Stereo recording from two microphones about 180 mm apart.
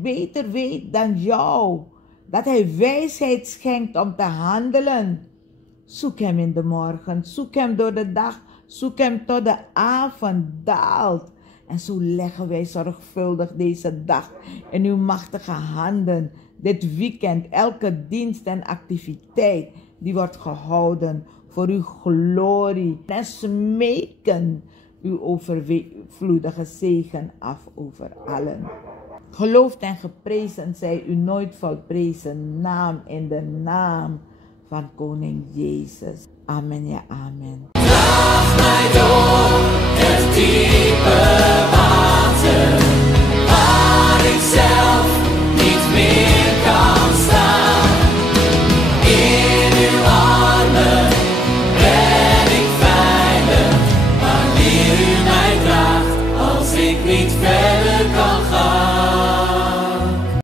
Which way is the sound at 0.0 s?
45° left (ahead or behind).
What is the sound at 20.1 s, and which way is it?
Speech, 40° left (ahead or behind).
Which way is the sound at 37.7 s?
Centre (ahead or behind).